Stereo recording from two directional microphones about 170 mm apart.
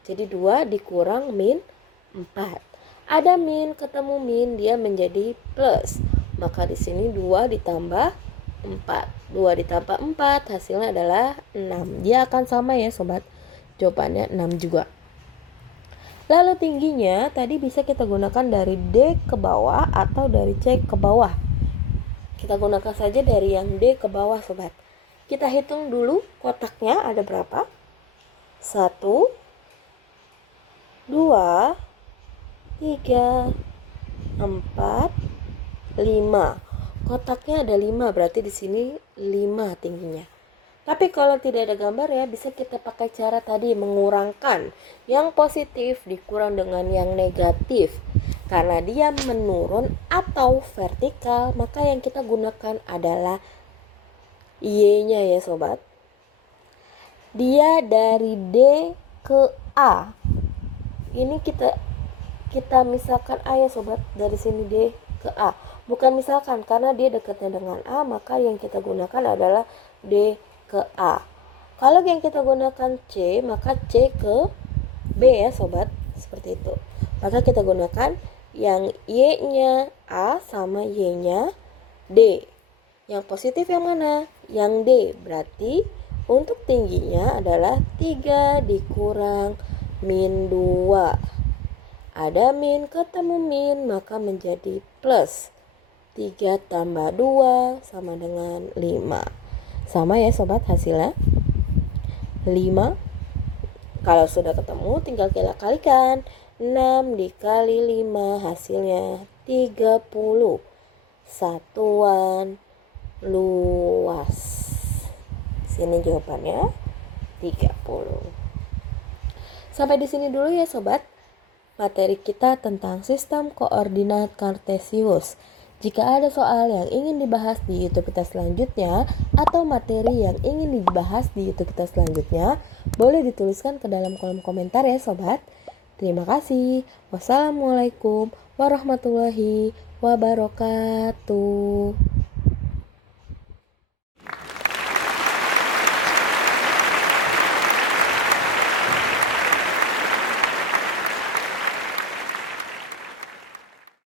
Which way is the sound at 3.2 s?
35° left (ahead or behind).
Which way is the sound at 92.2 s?
30° left (ahead or behind).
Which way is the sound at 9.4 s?
35° left (ahead or behind).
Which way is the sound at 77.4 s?
30° left (ahead or behind).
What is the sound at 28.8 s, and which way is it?
A woman's voice, 40° left (ahead or behind).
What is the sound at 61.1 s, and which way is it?
Speech, 15° left (ahead or behind).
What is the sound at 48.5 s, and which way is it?
A woman's voice, 35° left (ahead or behind).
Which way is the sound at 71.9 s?
35° left (ahead or behind).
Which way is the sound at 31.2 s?
35° left (ahead or behind).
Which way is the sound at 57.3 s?
35° left (ahead or behind).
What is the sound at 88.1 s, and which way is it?
Speech, 30° left (ahead or behind).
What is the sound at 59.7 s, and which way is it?
Speech, 10° left (ahead or behind).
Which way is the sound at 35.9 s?
35° left (ahead or behind).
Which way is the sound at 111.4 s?
35° left (ahead or behind).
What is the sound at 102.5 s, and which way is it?
Speech, 35° left (ahead or behind).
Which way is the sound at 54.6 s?
35° left (ahead or behind).